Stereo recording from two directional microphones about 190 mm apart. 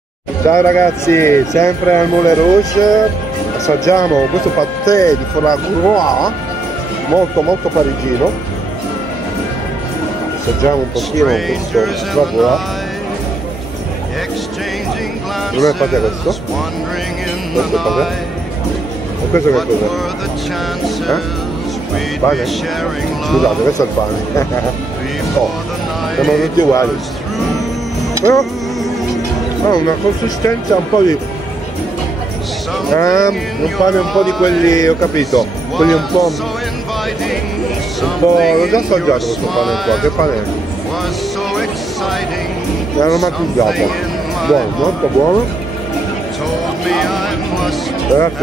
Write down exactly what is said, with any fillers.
Ciao ragazzi, sempre al Moulin Rouge assaggiamo questo pâté di foie gras molto molto parigino. Assaggiamo un pochino questo foie gras. Non è pâté questo? Questo è pâté? E questo che cos'è? Eh? Pane? Scusate, questo è il pane. Oh, siamo tutti uguali. Però ha una consistenza un po' di... Eh, un pane un po' di quelli, ho capito, quelli un po'... Un po'... l'ho già assaggiato questo pane qua, che pane è? È aromatizzato. Buono, molto buono. Ragazzi,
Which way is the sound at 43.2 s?
Centre (ahead or behind).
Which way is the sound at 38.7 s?
20° left (ahead or behind).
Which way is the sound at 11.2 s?
Centre (ahead or behind).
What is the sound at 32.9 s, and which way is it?
Speech, 15° left (ahead or behind).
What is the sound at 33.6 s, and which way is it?
Speech, centre (ahead or behind).